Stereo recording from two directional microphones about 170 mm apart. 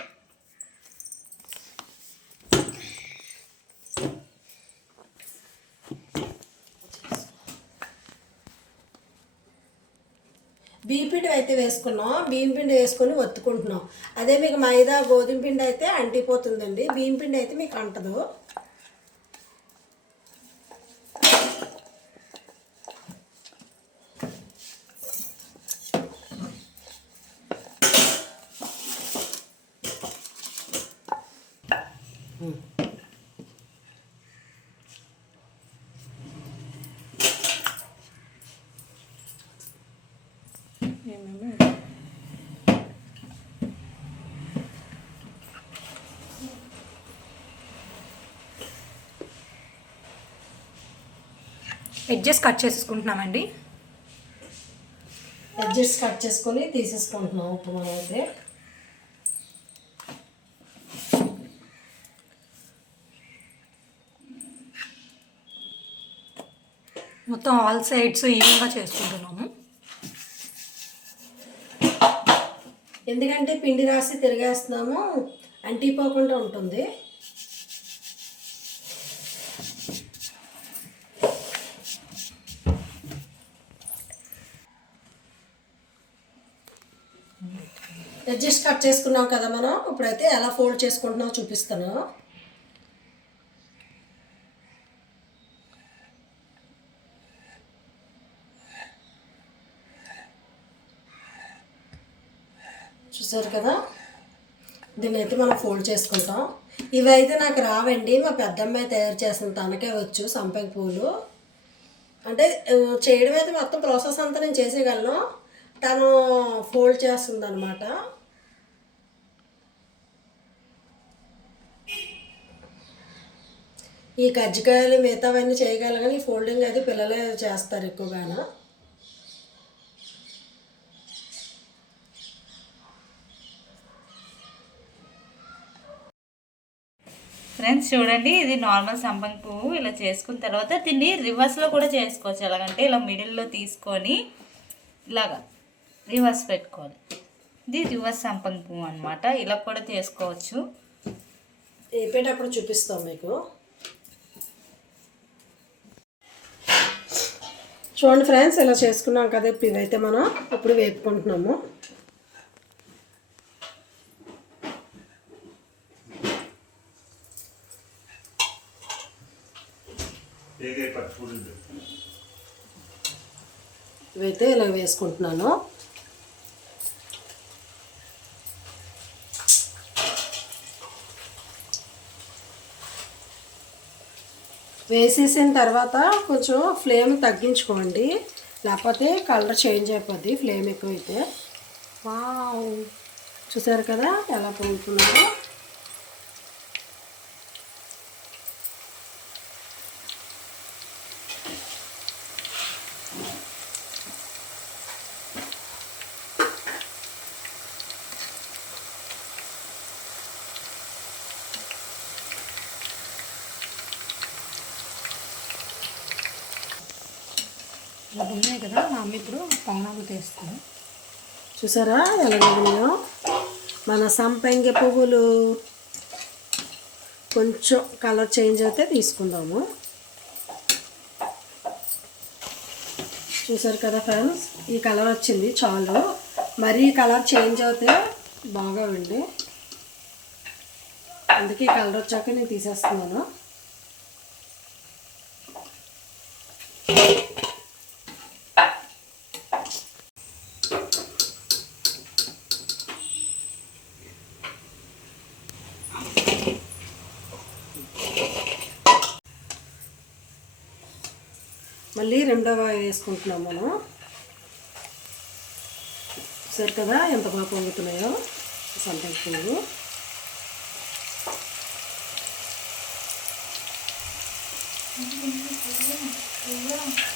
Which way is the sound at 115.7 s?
60° left (ahead or behind).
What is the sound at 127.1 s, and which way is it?
A woman's voice, 60° left (ahead or behind).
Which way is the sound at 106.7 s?
60° left (ahead or behind).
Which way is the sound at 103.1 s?
60° left (ahead or behind).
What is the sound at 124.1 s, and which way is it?
A woman's voice, 60° left (ahead or behind).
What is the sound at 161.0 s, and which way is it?
Speech, 55° left (ahead or behind).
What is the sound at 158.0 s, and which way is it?
A woman's voice, 50° left (ahead or behind).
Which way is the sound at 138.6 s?
15° right (ahead or behind).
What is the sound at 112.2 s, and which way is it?
A woman's voice, 60° left (ahead or behind).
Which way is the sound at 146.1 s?
5° right (ahead or behind).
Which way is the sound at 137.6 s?
15° right (ahead or behind).